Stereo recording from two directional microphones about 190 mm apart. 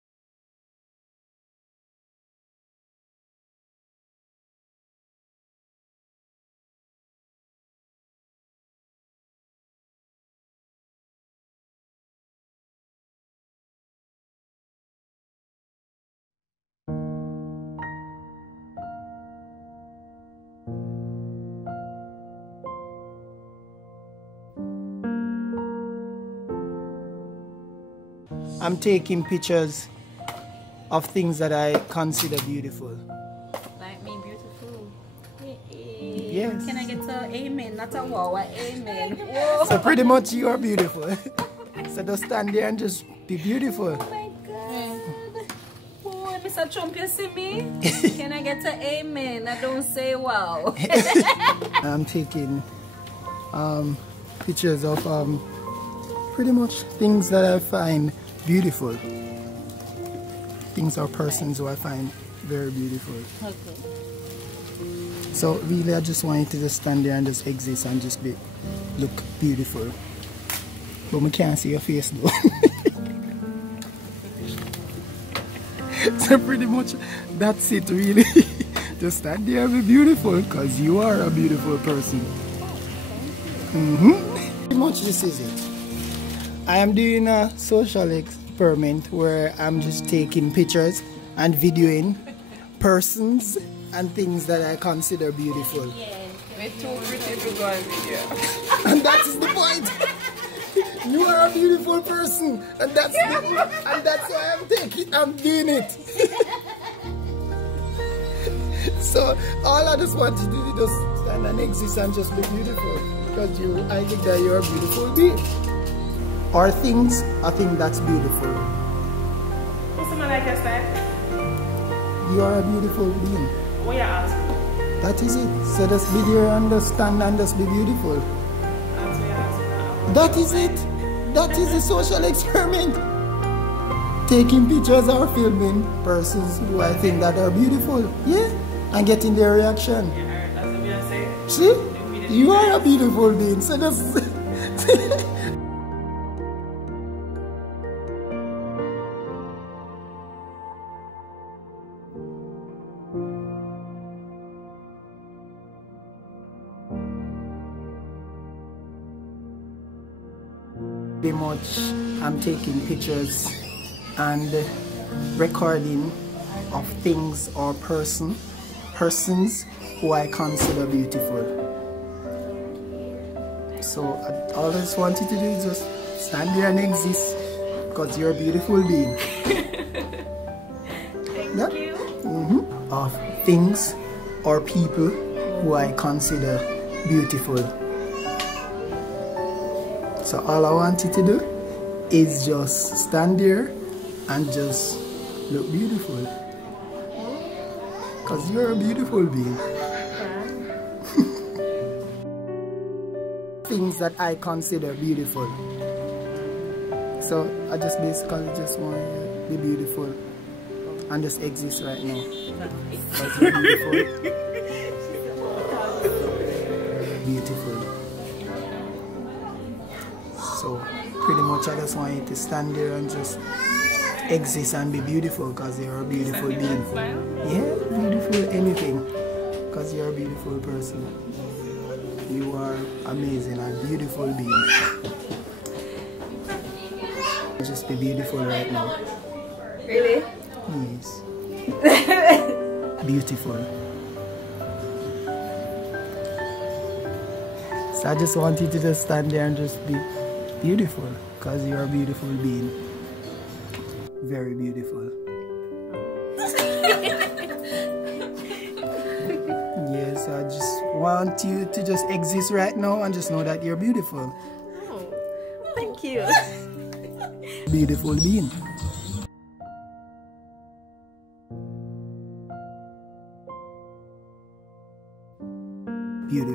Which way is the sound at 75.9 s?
Centre (ahead or behind).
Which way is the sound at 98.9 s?
60° left (ahead or behind).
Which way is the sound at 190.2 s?
10° left (ahead or behind).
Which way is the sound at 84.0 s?
5° right (ahead or behind).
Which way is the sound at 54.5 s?
10° left (ahead or behind).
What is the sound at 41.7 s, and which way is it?
A woman's voice, 5° left (ahead or behind).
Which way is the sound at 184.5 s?
5° left (ahead or behind).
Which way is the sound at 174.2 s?
10° left (ahead or behind).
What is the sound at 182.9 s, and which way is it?
Music, 5° left (ahead or behind).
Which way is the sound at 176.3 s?
5° left (ahead or behind).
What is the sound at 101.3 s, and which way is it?
Speech, 55° left (ahead or behind).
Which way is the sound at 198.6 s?
5° left (ahead or behind).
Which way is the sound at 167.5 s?
5° left (ahead or behind).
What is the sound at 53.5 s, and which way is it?
Speech, 25° left (ahead or behind).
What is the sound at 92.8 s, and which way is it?
Speech, 55° left (ahead or behind).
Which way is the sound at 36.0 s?
Centre (ahead or behind).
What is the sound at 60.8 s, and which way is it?
Speech, 5° left (ahead or behind).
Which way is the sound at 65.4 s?
20° left (ahead or behind).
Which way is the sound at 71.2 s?
35° left (ahead or behind).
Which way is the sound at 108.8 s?
55° left (ahead or behind).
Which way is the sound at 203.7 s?
10° left (ahead or behind).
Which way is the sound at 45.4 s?
Centre (ahead or behind).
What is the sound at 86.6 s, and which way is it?
Speech, 40° left (ahead or behind).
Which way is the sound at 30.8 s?
Centre (ahead or behind).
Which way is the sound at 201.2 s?
5° left (ahead or behind).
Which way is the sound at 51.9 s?
20° left (ahead or behind).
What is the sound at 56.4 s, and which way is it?
A woman's voice, 10° left (ahead or behind).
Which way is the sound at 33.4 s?
5° right (ahead or behind).